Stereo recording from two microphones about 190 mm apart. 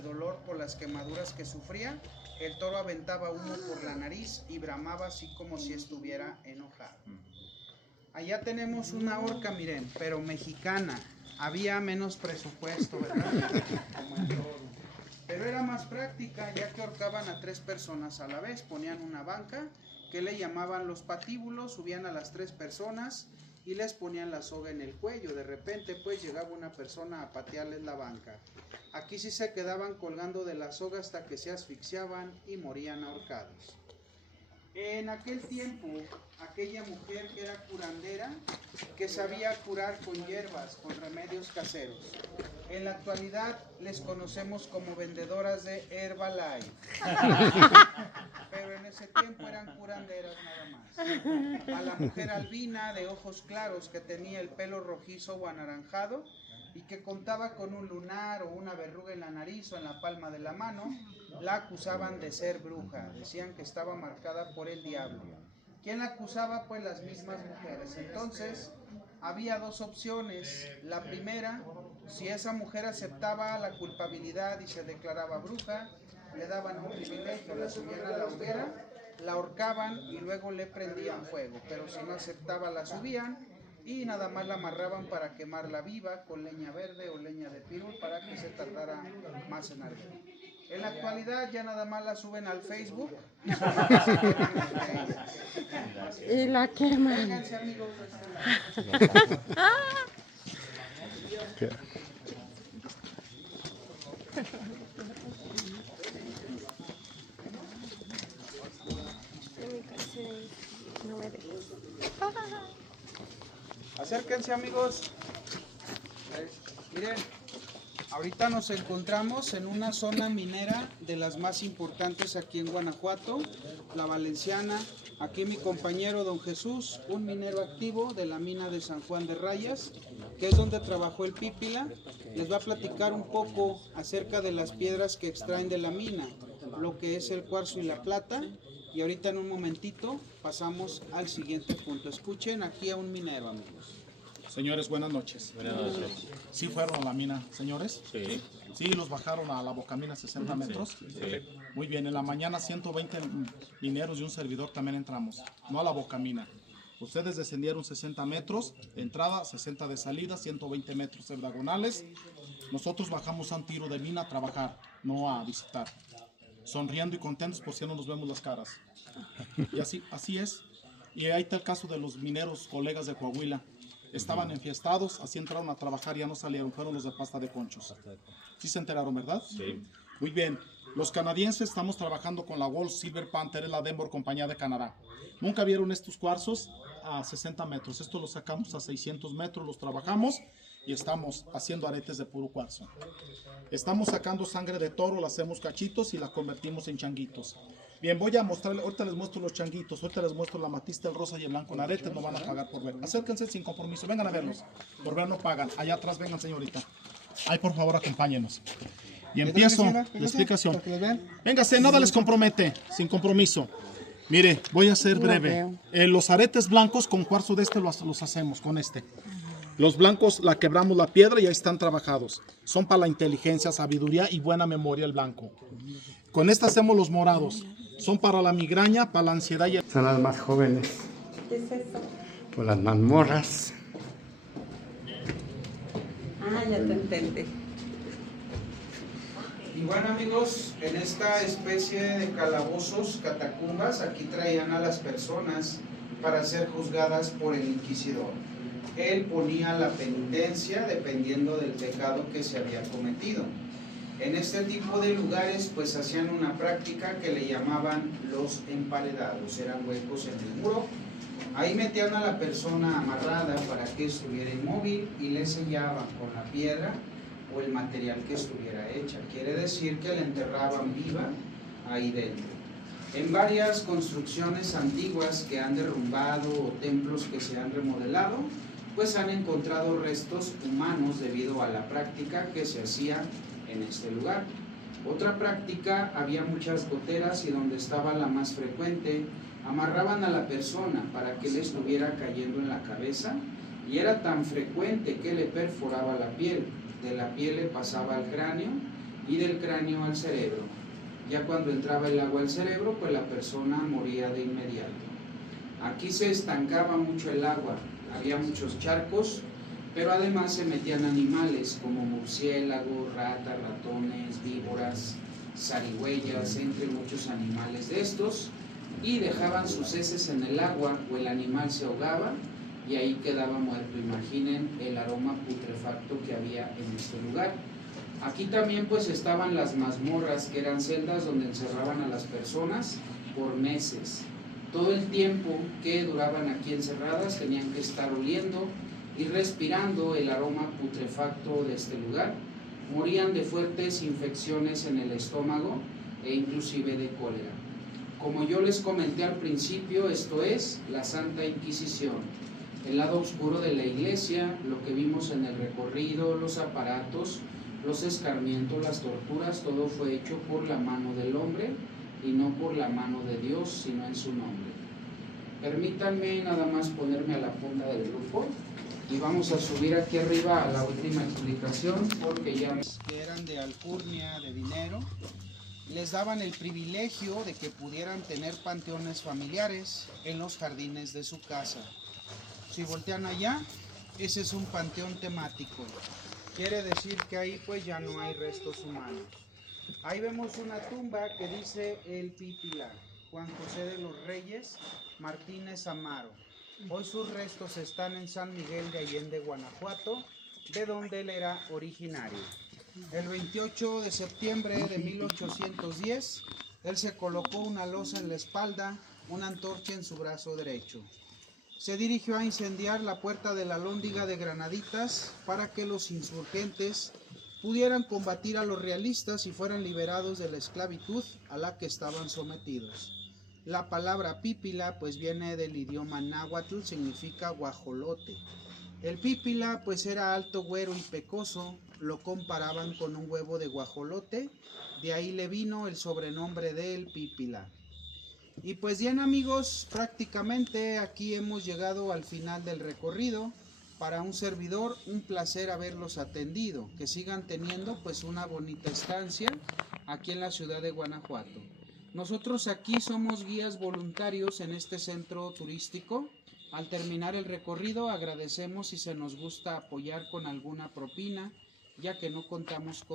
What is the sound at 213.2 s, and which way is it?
Speech, 50° right (ahead or behind).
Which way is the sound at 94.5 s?
10° right (ahead or behind).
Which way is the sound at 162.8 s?
30° right (ahead or behind).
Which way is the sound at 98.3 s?
Centre (ahead or behind).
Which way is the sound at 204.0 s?
45° right (ahead or behind).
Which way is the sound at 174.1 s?
35° right (ahead or behind).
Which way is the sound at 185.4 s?
25° right (ahead or behind).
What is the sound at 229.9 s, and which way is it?
Speech, 15° right (ahead or behind).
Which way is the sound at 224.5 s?
55° right (ahead or behind).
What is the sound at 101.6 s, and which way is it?
Speech, 5° left (ahead or behind).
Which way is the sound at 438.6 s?
15° right (ahead or behind).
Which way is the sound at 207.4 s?
45° right (ahead or behind).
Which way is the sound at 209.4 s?
40° right (ahead or behind).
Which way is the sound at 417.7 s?
20° right (ahead or behind).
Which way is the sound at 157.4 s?
30° right (ahead or behind).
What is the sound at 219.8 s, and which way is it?
Speech, 75° right (ahead or behind).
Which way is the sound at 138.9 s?
35° right (ahead or behind).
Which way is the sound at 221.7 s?
85° right.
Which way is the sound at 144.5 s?
30° right (ahead or behind).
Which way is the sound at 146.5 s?
25° right (ahead or behind).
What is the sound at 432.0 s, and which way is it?
Speech, 15° right (ahead or behind).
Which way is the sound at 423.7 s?
20° right (ahead or behind).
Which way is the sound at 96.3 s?
15° left (ahead or behind).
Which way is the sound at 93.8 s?
5° left (ahead or behind).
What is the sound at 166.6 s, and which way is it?
Speech, 35° right (ahead or behind).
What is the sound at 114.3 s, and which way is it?
Speech, 5° right (ahead or behind).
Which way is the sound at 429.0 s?
15° right (ahead or behind).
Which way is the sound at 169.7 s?
30° right (ahead or behind).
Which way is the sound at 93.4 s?
10° right (ahead or behind).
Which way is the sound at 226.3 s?
50° right (ahead or behind).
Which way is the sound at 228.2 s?
50° right (ahead or behind).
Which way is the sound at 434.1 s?
15° right (ahead or behind).